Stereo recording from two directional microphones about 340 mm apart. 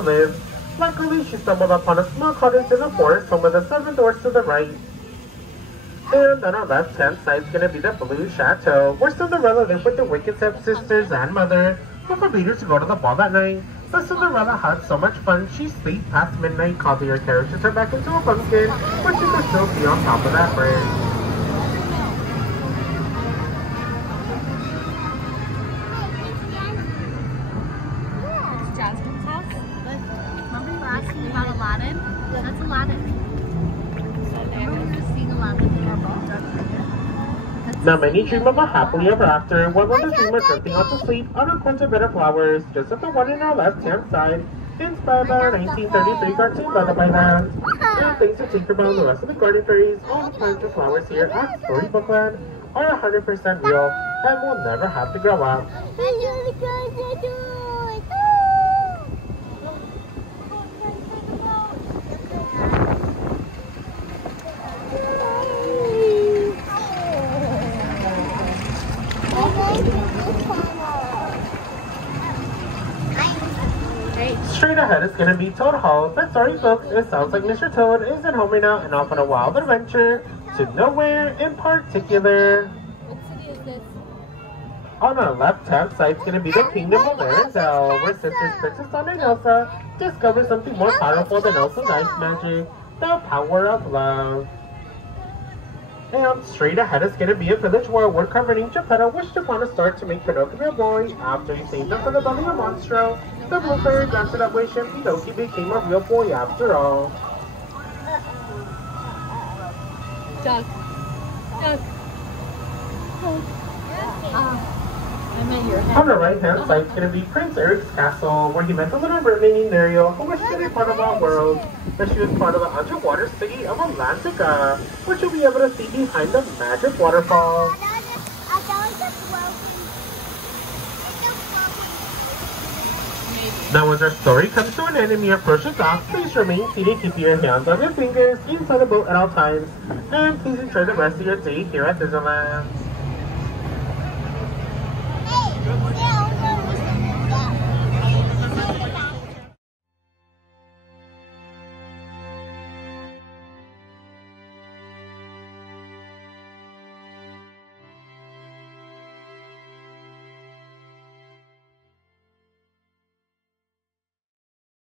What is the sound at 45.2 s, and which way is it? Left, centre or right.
Speech, centre.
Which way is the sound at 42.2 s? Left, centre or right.
Centre.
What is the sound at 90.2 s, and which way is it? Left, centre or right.
Speech, centre.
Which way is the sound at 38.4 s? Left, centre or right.
Left.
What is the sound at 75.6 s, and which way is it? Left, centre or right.
Speech, centre.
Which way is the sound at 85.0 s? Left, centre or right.
Centre.